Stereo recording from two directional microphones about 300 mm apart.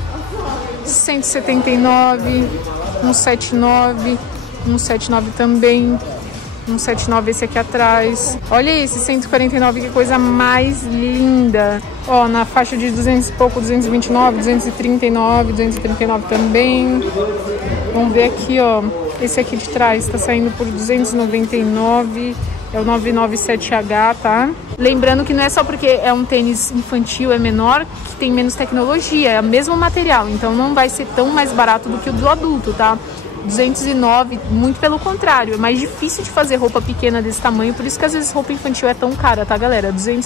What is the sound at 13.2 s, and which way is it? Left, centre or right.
Speech, centre.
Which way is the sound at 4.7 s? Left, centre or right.
Centre.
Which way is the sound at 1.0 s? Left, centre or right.
Centre.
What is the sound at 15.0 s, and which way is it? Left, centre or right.
A woman's voice, centre.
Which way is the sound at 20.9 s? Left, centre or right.
Centre.